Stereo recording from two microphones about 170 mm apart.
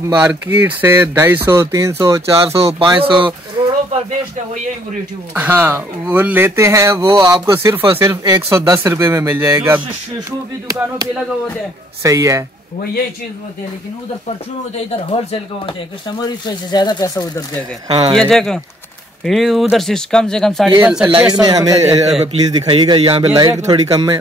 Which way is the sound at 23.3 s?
20° right (ahead or behind).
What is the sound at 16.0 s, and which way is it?
Speech, 25° left (ahead or behind).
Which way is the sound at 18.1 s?
Centre (ahead or behind).